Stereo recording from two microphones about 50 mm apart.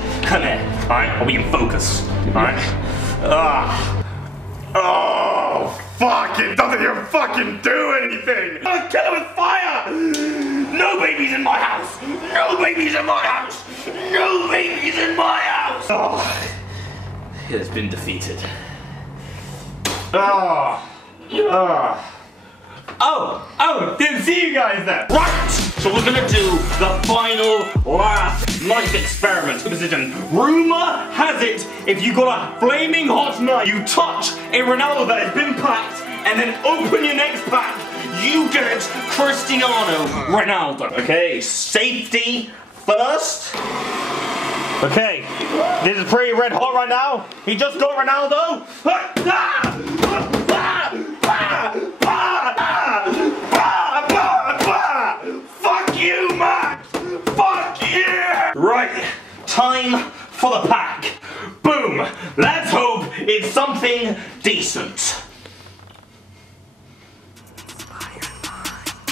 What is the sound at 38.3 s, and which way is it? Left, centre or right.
Speech, centre.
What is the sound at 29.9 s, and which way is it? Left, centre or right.
Speech, centre.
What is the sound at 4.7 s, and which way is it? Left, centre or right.
Speech, centre.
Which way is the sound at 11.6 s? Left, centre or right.
Centre.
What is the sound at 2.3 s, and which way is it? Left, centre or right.
A man's voice, centre.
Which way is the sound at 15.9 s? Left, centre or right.
Right.